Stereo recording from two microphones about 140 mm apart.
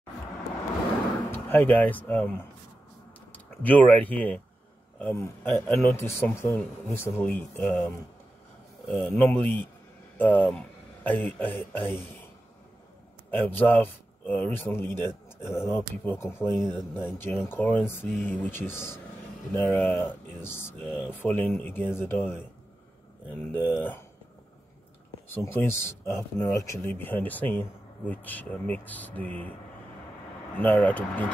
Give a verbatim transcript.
Hi guys, um, Joe right here. Um, I, I noticed something recently. Um, uh, normally, um, I, I I I observe uh, recently that a lot of people are complaining that Nigerian currency, which is the naira, is uh, falling against the dollar, and uh, some things are happening actually behind the scene, which uh, makes the naira to begin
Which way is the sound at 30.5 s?
10° left (ahead or behind).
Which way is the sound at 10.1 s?
15° left (ahead or behind).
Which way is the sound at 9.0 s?
15° left (ahead or behind).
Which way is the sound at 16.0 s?
15° left (ahead or behind).